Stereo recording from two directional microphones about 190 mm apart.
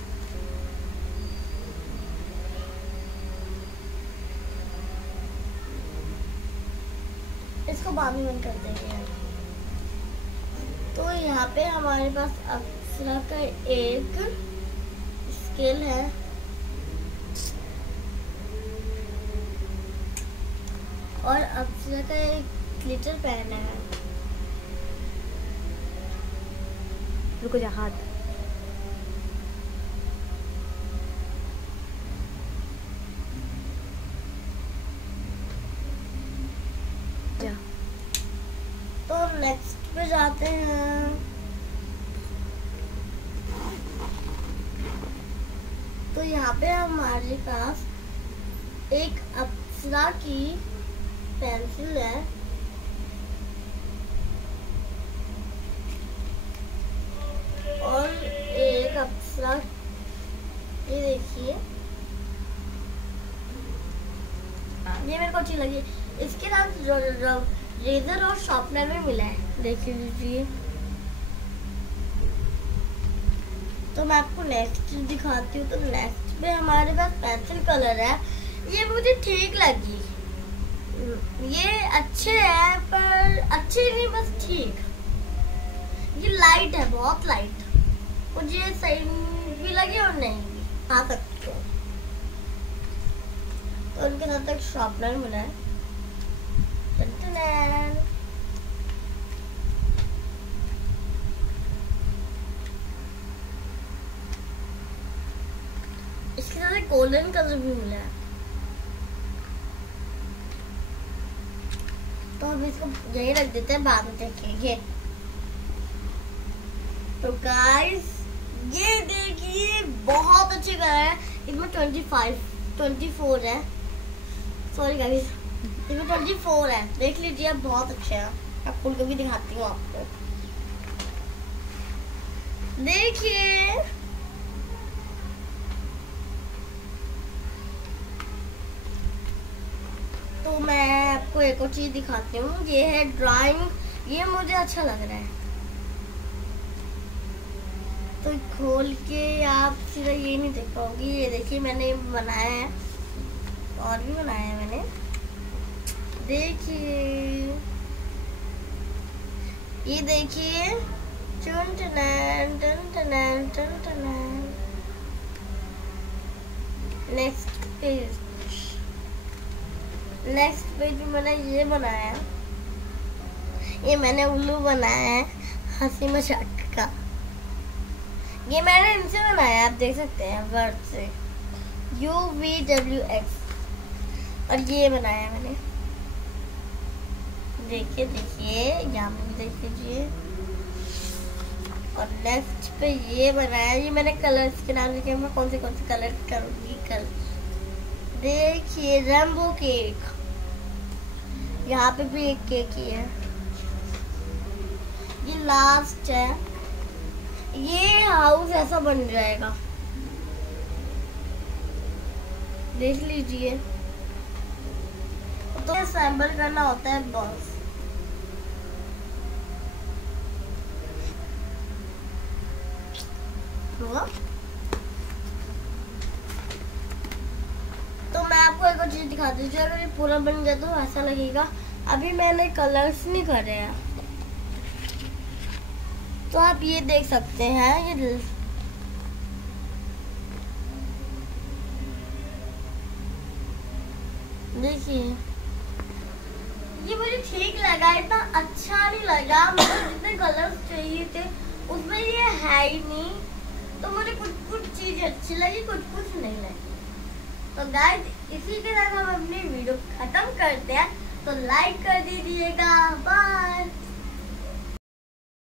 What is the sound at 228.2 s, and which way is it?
Child singing, 45° right (ahead or behind).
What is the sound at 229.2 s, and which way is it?
A woman's voice, 45° right (ahead or behind).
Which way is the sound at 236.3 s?
45° right (ahead or behind).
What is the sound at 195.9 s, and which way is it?
A woman's voice, 55° right (ahead or behind).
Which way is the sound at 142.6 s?
45° right (ahead or behind).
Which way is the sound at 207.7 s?
30° right (ahead or behind).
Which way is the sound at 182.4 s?
45° right (ahead or behind).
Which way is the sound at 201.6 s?
55° right (ahead or behind).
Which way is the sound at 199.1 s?
55° right (ahead or behind).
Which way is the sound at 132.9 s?
45° right (ahead or behind).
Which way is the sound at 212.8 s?
50° right (ahead or behind).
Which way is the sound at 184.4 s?
50° right (ahead or behind).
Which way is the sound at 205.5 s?
35° right (ahead or behind).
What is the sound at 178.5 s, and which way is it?
A woman's voice, 45° right (ahead or behind).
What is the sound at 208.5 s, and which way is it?
Child singing, 45° right (ahead or behind).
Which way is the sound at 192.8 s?
50° right (ahead or behind).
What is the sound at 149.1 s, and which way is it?
Speech, 40° right (ahead or behind).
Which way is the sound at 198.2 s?
55° right (ahead or behind).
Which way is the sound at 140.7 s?
45° right (ahead or behind).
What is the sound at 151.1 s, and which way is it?
Speech, 45° right (ahead or behind).